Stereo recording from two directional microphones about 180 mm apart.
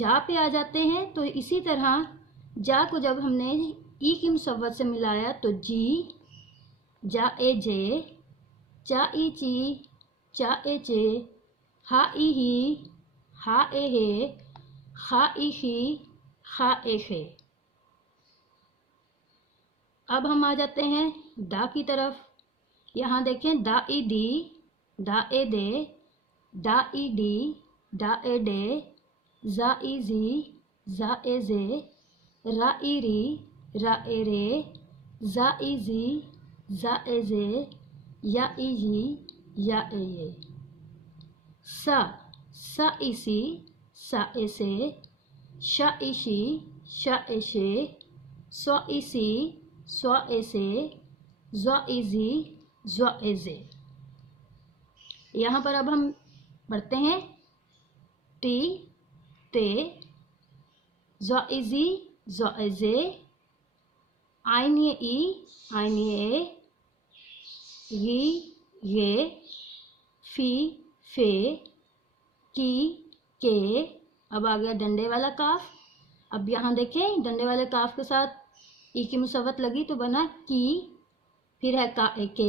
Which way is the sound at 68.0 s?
40° left (ahead or behind).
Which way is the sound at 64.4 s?
45° left (ahead or behind).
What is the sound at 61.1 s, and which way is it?
A woman's voice, 45° left (ahead or behind).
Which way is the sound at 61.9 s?
45° left (ahead or behind).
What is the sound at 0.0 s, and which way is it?
A woman's voice, 45° left (ahead or behind).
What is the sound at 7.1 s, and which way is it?
A woman's voice, 45° left (ahead or behind).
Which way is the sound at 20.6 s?
40° left (ahead or behind).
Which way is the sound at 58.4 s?
45° left (ahead or behind).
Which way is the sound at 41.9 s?
45° left (ahead or behind).